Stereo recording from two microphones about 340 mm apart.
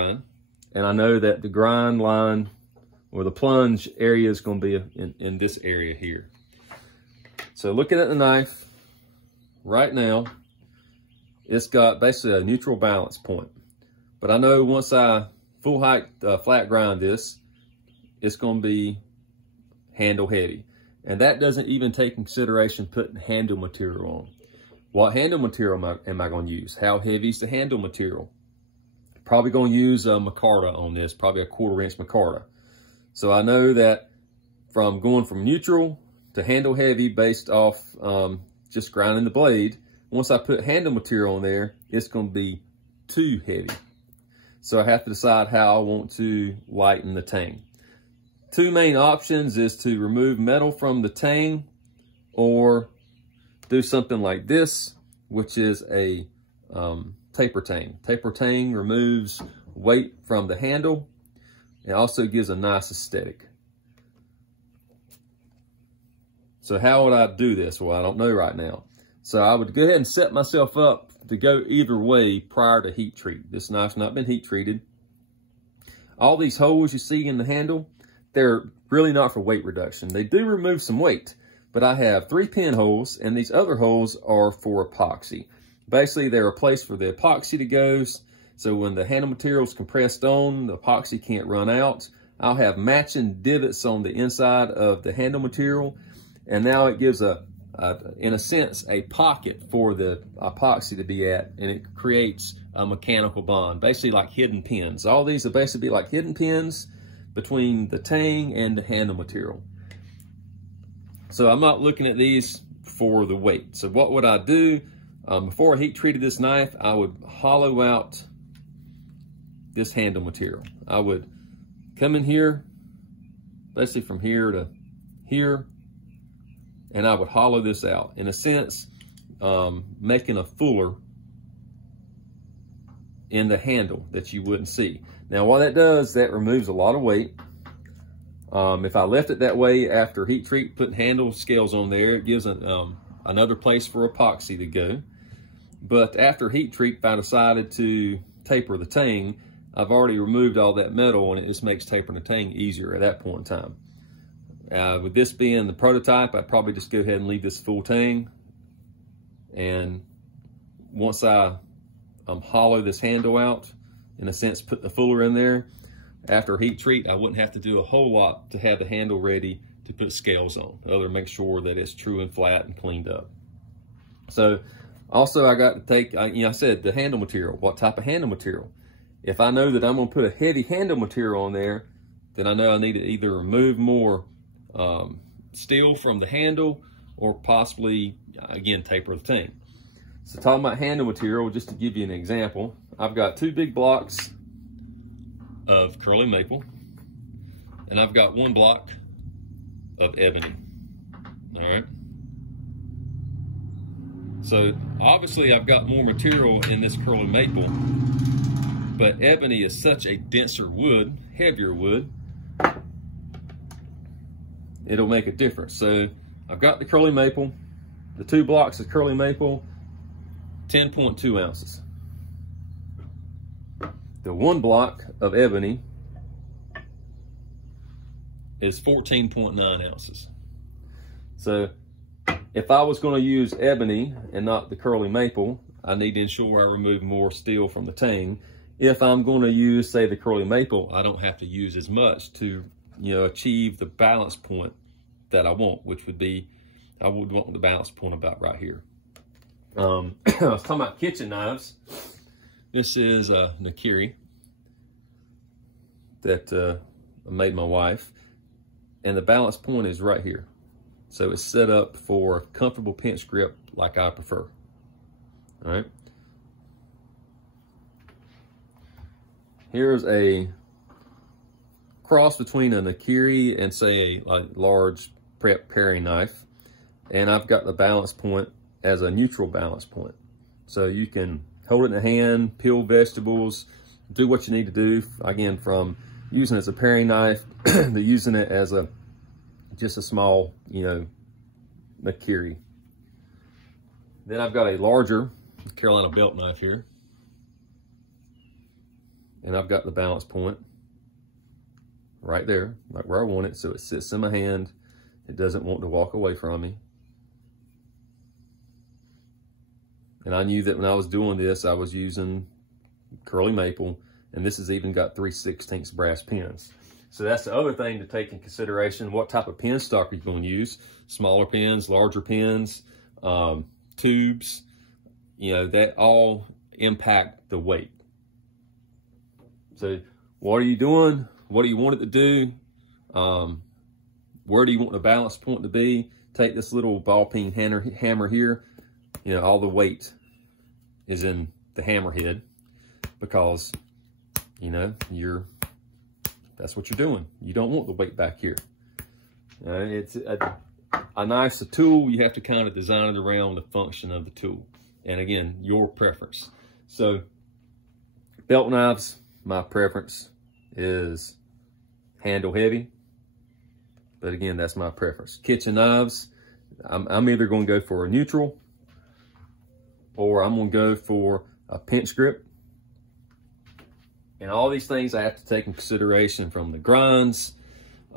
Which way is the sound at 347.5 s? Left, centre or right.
Centre.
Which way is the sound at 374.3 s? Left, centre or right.
Centre.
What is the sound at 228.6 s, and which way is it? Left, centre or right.
Speech, centre.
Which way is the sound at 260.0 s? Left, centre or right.
Centre.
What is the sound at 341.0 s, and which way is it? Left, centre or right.
Speech, centre.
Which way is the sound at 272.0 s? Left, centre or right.
Centre.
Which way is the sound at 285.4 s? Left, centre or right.
Centre.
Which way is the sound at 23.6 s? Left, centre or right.
Centre.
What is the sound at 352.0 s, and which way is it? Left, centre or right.
Speech, centre.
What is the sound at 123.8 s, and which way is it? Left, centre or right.
Speech, centre.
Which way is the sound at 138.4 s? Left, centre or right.
Centre.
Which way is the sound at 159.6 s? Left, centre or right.
Centre.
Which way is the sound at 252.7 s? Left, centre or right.
Centre.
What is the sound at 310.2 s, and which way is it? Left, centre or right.
Speech, centre.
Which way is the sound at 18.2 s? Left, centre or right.
Centre.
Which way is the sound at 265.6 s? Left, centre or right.
Centre.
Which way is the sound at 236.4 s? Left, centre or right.
Right.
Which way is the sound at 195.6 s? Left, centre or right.
Centre.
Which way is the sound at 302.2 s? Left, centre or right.
Centre.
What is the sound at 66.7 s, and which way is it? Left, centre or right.
Speech, centre.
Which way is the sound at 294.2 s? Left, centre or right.
Centre.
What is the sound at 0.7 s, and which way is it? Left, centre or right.
Speech, centre.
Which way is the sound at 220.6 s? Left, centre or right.
Centre.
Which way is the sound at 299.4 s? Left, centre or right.
Centre.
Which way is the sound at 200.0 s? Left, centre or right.
Right.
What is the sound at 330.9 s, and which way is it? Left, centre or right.
Speech, centre.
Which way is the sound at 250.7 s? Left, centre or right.
Centre.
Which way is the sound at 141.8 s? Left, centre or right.
Centre.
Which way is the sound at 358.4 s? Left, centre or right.
Centre.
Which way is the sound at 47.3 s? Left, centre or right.
Centre.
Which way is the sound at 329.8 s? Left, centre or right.
Centre.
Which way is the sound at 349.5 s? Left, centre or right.
Centre.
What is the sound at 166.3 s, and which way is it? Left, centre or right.
Speech, centre.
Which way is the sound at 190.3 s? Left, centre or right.
Centre.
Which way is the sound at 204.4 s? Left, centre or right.
Centre.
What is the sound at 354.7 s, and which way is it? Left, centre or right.
Speech, centre.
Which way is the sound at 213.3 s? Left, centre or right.
Centre.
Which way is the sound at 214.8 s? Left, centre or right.
Centre.